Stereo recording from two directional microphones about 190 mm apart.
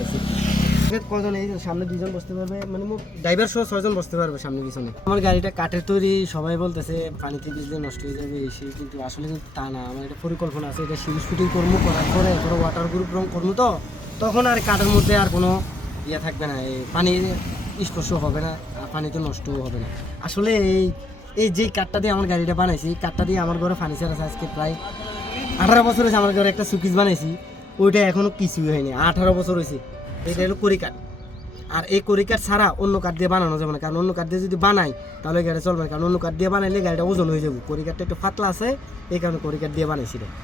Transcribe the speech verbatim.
কজন এই সামনে দুজন বসতে পারবে, মানে ড্রাইভার সহ ছয়জন বসতে পারবে সামনে পিছনে। আমার গাড়িটা কাঠের তৈরি, সবাই বলতেছে পানিতে ভিজলে নষ্ট হয়ে যাবে এসে, কিন্তু আসলে কিন্তু তা না। আমার একটা পরিকল্পনা আছে, এটা সিরিজ শুটিং করবো, করার পরে এরপরে ওয়াটার গ্রুপ রং করবো, তো তখন আর কাঠের মধ্যে আর কোনো ইয়ে থাকবে না, এই পানির স্পর্শ হবে না আর পানিতে নষ্টও হবে না। আসলে এই এই যে কাঠটা দিয়ে আমার গাড়িটা বানাইছি, কাঠটা দিয়ে আমার ঘরে ফার্নিচার আছে আজকে প্রায় আঠারো বছর হয়েছে। আমার ঘরে একটা সুকিস বানাইছি, ওইটা এখনও কিছুই হয়নি, আঠারো বছর হয়েছে। এটা হলো কড়ি কাঠ, আর এই কড়ি কাঠ ছাড়া অন্য কাঠ দিয়ে বানানো যাবে না, কারণ অন্য কাঠ দিয়ে যদি বানাই তাহলে গাড়ি চলবে না, কারণ অন্য কাঠ দিয়ে বানাইলে গাড়িটা ওজন হয়ে যাবে। কড়ি কাঠটা একটু পাতলা আছে, এই কারণে কড়ি কাঠ দিয়ে বানাইছি।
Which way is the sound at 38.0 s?
40° left (ahead or behind).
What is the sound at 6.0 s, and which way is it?
Speech, 30° left (ahead or behind).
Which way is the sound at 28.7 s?
35° left (ahead or behind).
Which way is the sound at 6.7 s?
35° left (ahead or behind).